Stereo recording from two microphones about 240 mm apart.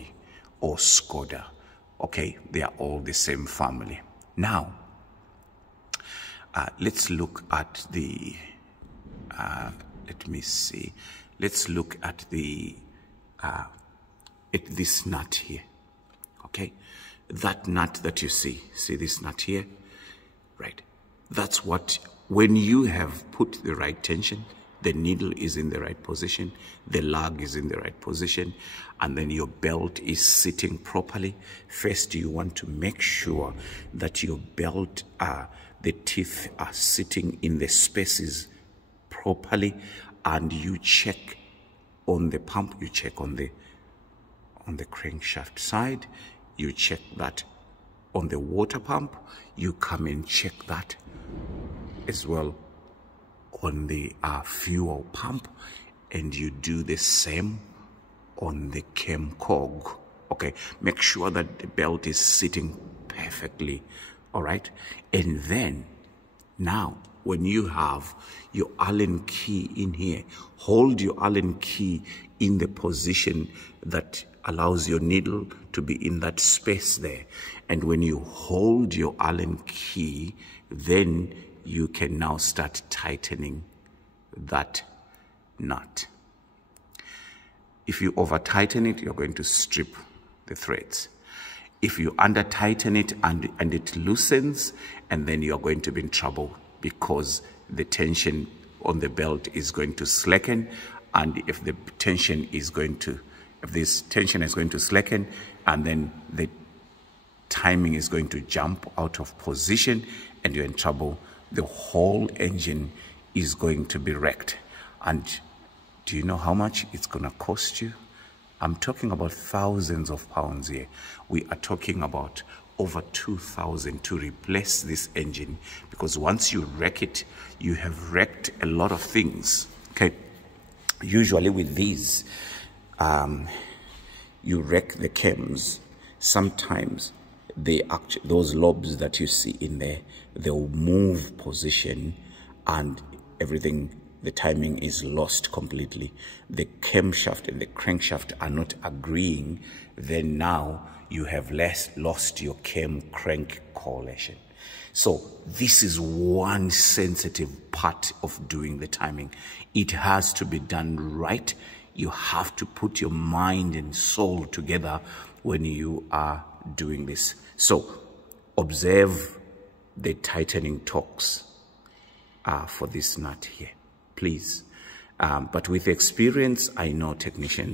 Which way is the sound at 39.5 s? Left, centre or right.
Centre.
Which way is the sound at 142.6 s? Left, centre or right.
Centre.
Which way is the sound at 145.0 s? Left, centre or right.
Right.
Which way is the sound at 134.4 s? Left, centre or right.
Centre.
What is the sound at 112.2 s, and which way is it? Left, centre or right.
Speech, centre.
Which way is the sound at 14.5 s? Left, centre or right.
Centre.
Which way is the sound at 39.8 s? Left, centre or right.
Centre.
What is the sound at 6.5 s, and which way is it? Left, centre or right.
Speech, centre.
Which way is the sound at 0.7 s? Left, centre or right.
Centre.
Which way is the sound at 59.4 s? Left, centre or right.
Centre.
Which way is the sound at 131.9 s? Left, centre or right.
Centre.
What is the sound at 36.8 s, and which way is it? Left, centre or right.
Speech, centre.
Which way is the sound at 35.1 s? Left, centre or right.
Centre.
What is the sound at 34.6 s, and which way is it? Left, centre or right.
Speech, centre.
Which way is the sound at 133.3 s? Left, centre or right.
Right.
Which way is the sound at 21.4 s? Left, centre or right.
Centre.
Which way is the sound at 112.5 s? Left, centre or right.
Centre.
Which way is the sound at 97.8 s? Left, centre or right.
Centre.